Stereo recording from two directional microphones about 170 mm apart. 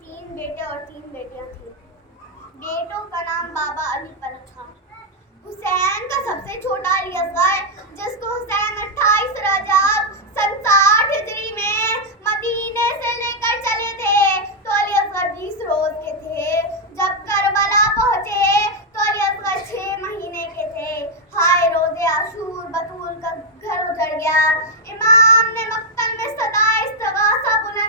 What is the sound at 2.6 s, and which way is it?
A woman's voice, 15° left (ahead or behind).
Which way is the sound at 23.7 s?
15° left (ahead or behind).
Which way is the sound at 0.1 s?
15° left (ahead or behind).